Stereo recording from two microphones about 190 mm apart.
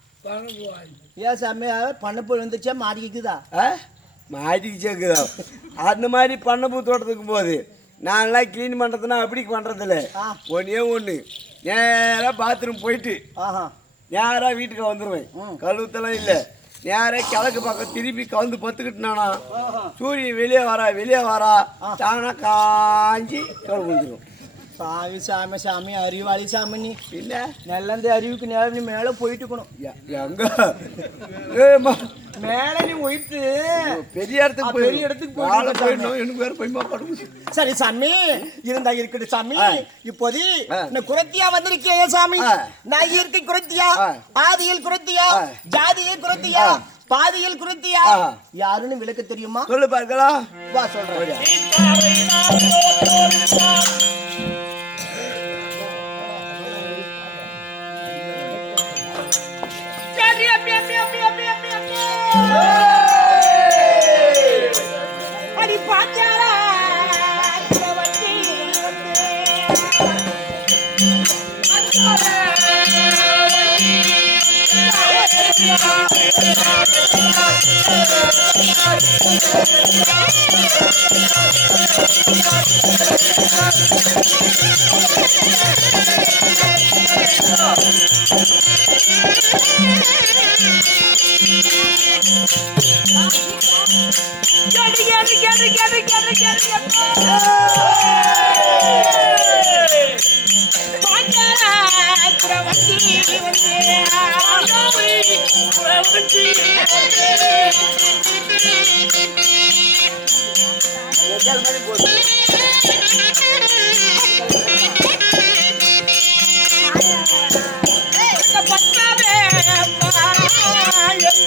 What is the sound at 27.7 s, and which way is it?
Speech, 20° right (ahead or behind).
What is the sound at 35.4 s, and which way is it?
Speech, 5° left (ahead or behind).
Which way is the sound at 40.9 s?
20° right (ahead or behind).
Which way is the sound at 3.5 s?
5° left (ahead or behind).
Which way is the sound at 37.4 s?
20° right (ahead or behind).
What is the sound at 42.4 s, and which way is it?
Music, 10° left (ahead or behind).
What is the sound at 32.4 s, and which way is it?
Speech, 15° right (ahead or behind).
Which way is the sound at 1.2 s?
20° right (ahead or behind).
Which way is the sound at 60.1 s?
5° left (ahead or behind).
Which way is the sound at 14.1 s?
10° left (ahead or behind).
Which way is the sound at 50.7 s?
15° right (ahead or behind).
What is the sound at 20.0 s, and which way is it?
A man's voice, 10° left (ahead or behind).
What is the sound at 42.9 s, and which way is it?
A man's voice, 15° right (ahead or behind).